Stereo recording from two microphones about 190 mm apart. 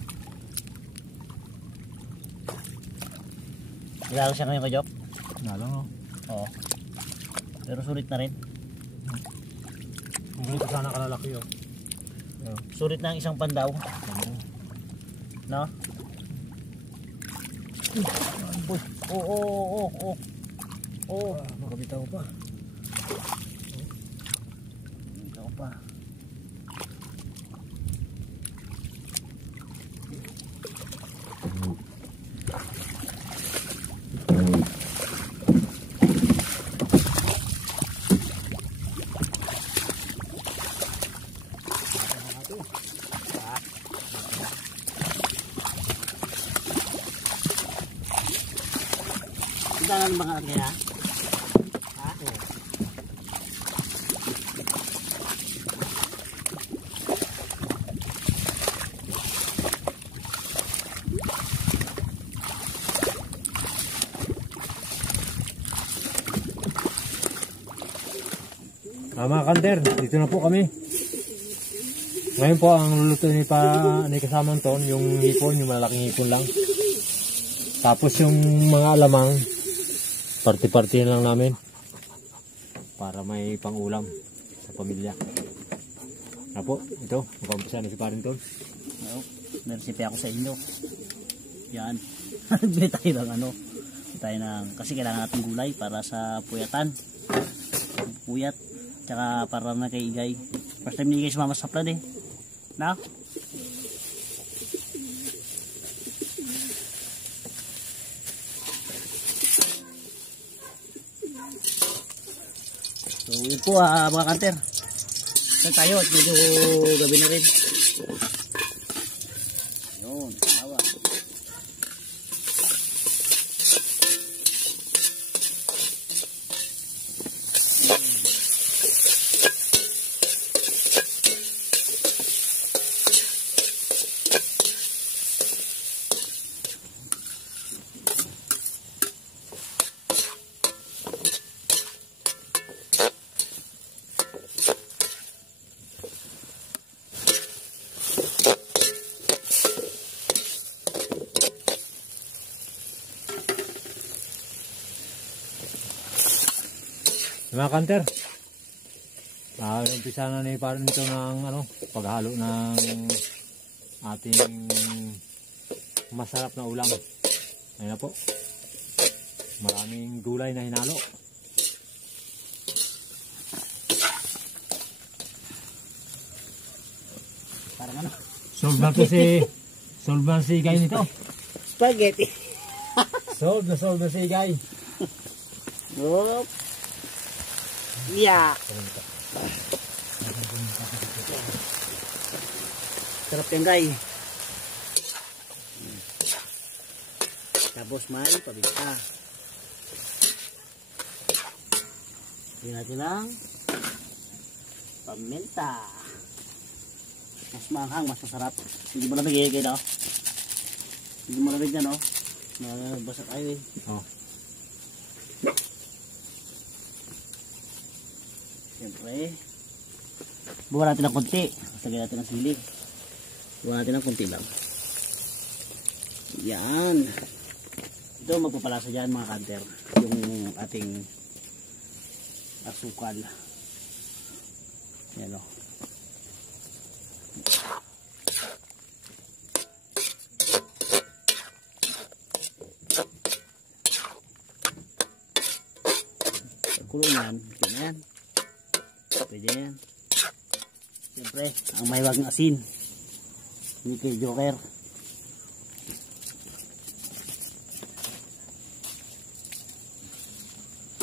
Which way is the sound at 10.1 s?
10° left (ahead or behind).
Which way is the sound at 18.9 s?
5° left (ahead or behind).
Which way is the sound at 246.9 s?
45° left (ahead or behind).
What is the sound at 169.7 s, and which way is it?
Speech, 15° left (ahead or behind).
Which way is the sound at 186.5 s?
Centre (ahead or behind).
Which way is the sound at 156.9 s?
50° right (ahead or behind).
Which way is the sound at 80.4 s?
30° left (ahead or behind).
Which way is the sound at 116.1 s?
Centre (ahead or behind).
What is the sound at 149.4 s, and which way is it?
Stir, 5° right (ahead or behind).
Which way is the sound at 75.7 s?
30° left (ahead or behind).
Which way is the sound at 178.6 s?
Centre (ahead or behind).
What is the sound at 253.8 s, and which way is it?
Speech, 20° left (ahead or behind).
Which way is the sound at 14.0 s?
15° left (ahead or behind).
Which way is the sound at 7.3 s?
Centre (ahead or behind).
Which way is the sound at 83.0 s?
10° left (ahead or behind).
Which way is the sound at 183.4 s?
20° right (ahead or behind).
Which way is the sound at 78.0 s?
50° left (ahead or behind).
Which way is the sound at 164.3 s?
45° right (ahead or behind).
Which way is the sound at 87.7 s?
30° left (ahead or behind).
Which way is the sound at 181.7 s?
40° left (ahead or behind).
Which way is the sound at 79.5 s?
65° right (ahead or behind).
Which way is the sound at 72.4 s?
5° left (ahead or behind).